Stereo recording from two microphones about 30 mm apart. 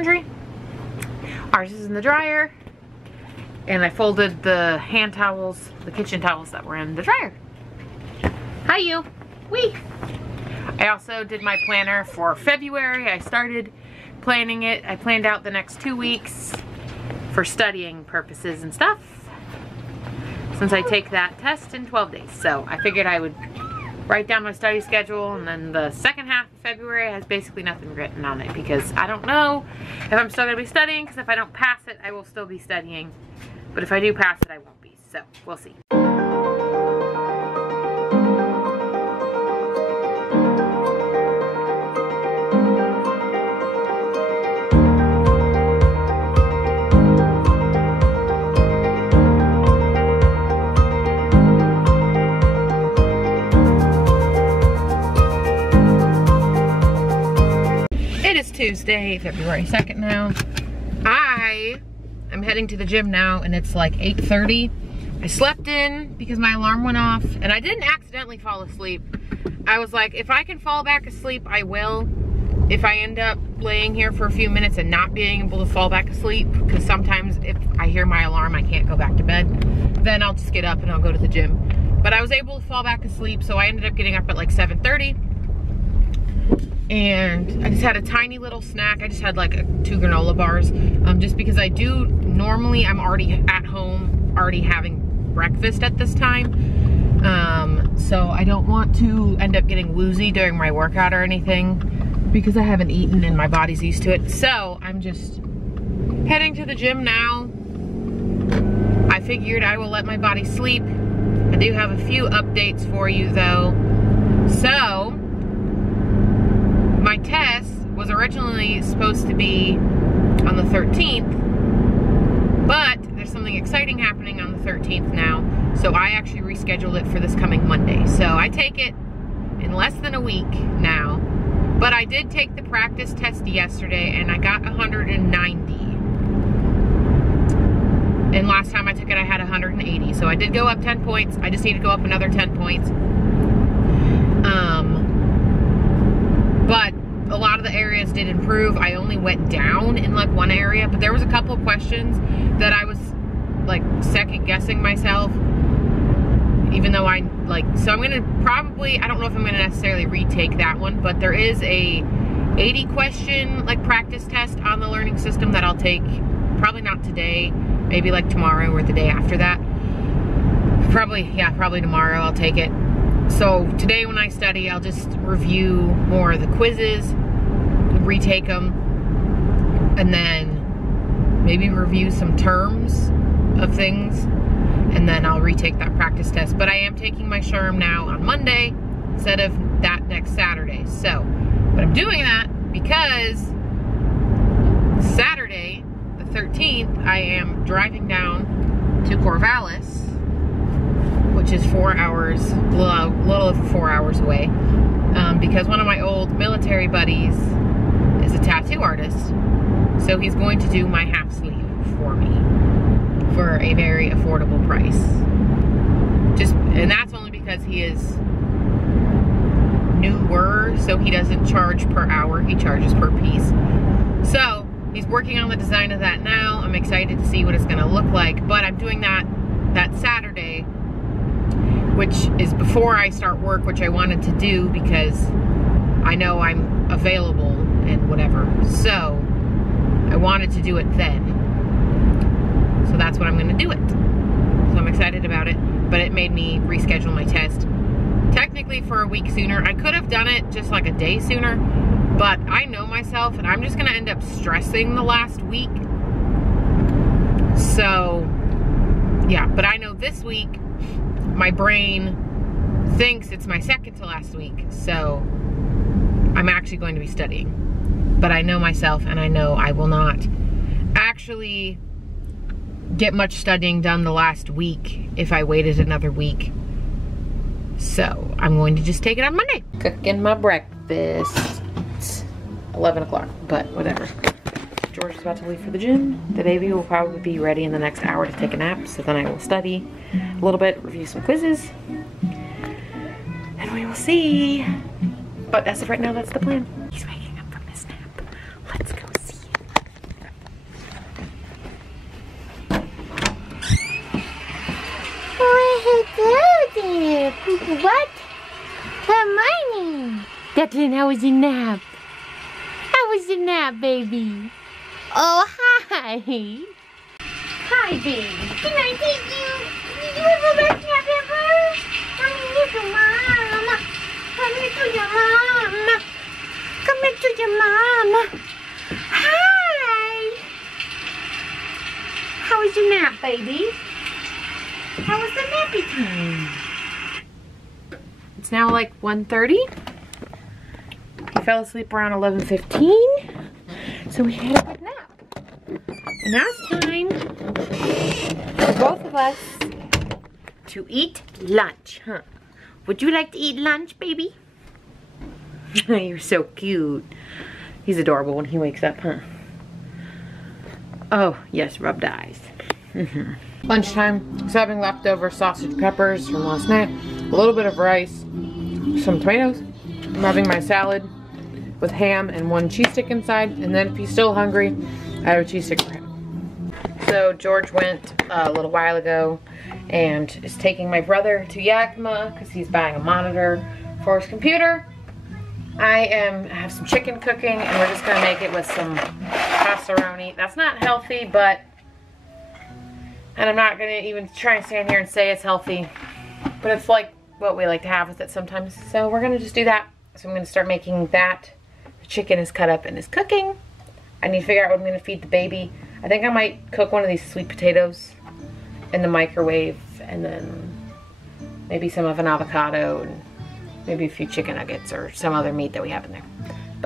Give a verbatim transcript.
laundry. Ours is in the dryer. And I folded the hand towels, the kitchen towels that were in the dryer. Hi, you. Wee. I also did my planner for February. I started planning it. I planned out the next two weeks for studying purposes and stuff, since I take that test in twelve days. So I figured I would write down my study schedule, and then the second half of February has basically nothing written on it because I don't know if I'm still going to be studying, because if I don't pass it, I will still be studying. But if I do pass it, I won't be. So we'll see. Tuesday, February second now. I am heading to the gym now, and it's like eight thirty. I slept in because my alarm went off, and I didn't accidentally fall asleep. I was like, if I can fall back asleep, I will. If I end up laying here for a few minutes and not being able to fall back asleep, because sometimes if I hear my alarm, I can't go back to bed, then I'll just get up and I'll go to the gym. But I was able to fall back asleep, so I ended up getting up at like seven thirty. And I just had a tiny little snack. I just had like a, two granola bars, um, just because I do, normally I'm already at home, already having breakfast at this time. Um, so I don't want to end up getting woozy during my workout or anything, because I haven't eaten and my body's used to it. So I'm just heading to the gym now. I figured I will let my body sleep. I do have a few updates for you though. So, my test was originally supposed to be on the thirteenth, but there's something exciting happening on the thirteenth now, so I actually rescheduled it for this coming Monday. So I take it in less than a week now, but I did take the practice test yesterday and I got one hundred ninety. And last time I took it I had one hundred eighty, so I did go up ten points. I just need to go up another ten points. Um... But a lot of the areas did improve. I only went down in like one area, but there was a couple of questions that I was like second guessing myself, even though I like, so I'm gonna probably, I don't know if I'm gonna necessarily retake that one, but there is a eighty question like practice test on the learning system that I'll take, probably not today, maybe like tomorrow or the day after that. Probably, yeah, probably tomorrow I'll take it. So today when I study, I'll just review more of the quizzes, retake them, and then maybe review some terms of things, and then I'll retake that practice test. But I am taking my SHRM now on Monday instead of that next Saturday. So, but I'm doing that because Saturday, the thirteenth, I am driving down to Corvallis, which is four hours, a little, little over four hours away, um, because one of my old military buddies is a tattoo artist. So he's going to do my half sleeve for me for a very affordable price. Just, and that's only because he is newer, so he doesn't charge per hour, he charges per piece. So He's working on the design of that now. I'm excited to see what it's gonna look like, but I'm doing that that Saturday, which is before I start work, which I wanted to do because I know I'm available and whatever. So I wanted to do it then. So that's when I'm gonna do it. So I'm excited about it, but it made me reschedule my test. Technically for a week sooner. I could have done it just like a day sooner, but I know myself and I'm just gonna end up stressing the last week. So yeah, but I know this week my brain thinks it's my second to last week, so I'm actually going to be studying. But I know myself and I know I will not actually get much studying done the last week if I waited another week. So I'm going to just take it on Monday. Cooking my breakfast. It's eleven o'clock, but whatever. George is about to leave for the gym. The baby will probably be ready in the next hour to take a nap, so then I will study a little bit, review some quizzes, and we will see. But as of right now, that's the plan. He's waking up from his nap. Let's go see him. Hello there. What? Good morning. Declan, how was your nap? How was your nap, baby? Oh, hi. Hi, baby. Can I take you? Did you have the best nap ever? Come here to mama. Come here to your mama. Come here to your mama. Hi. How was your nap, baby? How was the nappy time? It's now like one thirty. He fell asleep around eleven fifteen. So we had a good nap. And now it's time for both of us to eat lunch, huh? Would you like to eat lunch, baby? You're so cute. He's adorable when he wakes up, huh? Oh, yes, rubbed eyes. Mm-hmm. Lunchtime, I was having leftover sausage peppers from last night, a little bit of rice, some tomatoes. I'm having my salad with ham and one cheese stick inside, and then if he's still hungry, I have a cheese stick for him. So George went uh, a little while ago and is taking my brother to Yakima because he's buying a monitor for his computer. I am have some chicken cooking and we're just gonna make it with some passeroni. That's not healthy, but, and I'm not gonna even try and stand here and say it's healthy, but it's like what we like to have with it sometimes. So we're gonna just do that. So I'm gonna start making that. The chicken is cut up and is cooking. I need to figure out what I'm gonna feed the baby. I think I might cook one of these sweet potatoes in the microwave and then maybe some of an avocado and maybe a few chicken nuggets or some other meat that we have in there.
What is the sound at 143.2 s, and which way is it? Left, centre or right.
Vehicle, centre.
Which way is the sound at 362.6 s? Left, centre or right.
Centre.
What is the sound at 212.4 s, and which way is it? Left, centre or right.
Vehicle, centre.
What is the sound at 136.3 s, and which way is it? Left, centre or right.
Vehicle, centre.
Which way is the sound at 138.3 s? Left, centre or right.
Centre.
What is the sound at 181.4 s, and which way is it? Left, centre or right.
Speech, centre.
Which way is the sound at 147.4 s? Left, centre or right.
Centre.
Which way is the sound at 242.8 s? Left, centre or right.
Centre.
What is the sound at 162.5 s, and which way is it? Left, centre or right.
Speech, centre.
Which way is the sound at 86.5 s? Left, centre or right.
Right.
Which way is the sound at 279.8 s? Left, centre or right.
Centre.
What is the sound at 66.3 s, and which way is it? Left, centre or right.
Speech, right.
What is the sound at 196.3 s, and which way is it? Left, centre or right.
Speech, centre.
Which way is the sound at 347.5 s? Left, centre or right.
Centre.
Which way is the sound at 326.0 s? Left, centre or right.
Right.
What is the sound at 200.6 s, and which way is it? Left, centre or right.
Speech, centre.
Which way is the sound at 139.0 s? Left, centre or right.
Centre.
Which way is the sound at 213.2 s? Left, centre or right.
Centre.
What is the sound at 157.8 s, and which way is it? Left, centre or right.
Speech, centre.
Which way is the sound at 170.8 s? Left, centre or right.
Centre.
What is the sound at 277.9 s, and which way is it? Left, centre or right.
Speech, centre.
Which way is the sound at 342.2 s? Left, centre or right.
Centre.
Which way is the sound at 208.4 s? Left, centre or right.
Centre.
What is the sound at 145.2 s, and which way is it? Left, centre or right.
Vehicle, centre.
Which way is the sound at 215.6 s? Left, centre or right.
Centre.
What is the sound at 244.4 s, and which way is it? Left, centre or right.
Vehicle, centre.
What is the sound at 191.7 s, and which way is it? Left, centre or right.
Speech, centre.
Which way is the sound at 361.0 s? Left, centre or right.
Right.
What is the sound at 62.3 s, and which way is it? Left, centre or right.
Speech, centre.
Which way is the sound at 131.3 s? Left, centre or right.
Centre.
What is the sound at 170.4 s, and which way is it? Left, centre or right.
Vehicle, centre.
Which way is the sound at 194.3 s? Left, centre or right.
Centre.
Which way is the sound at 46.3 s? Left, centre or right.
Centre.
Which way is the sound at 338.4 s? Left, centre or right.
Centre.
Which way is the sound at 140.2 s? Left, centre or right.
Centre.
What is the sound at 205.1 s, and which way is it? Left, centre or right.
Speech, centre.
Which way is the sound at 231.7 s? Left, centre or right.
Centre.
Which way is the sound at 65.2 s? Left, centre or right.
Centre.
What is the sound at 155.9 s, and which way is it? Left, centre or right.
Vehicle, centre.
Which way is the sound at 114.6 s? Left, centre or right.
Centre.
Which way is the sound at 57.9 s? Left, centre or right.
Centre.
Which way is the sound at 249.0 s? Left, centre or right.
Centre.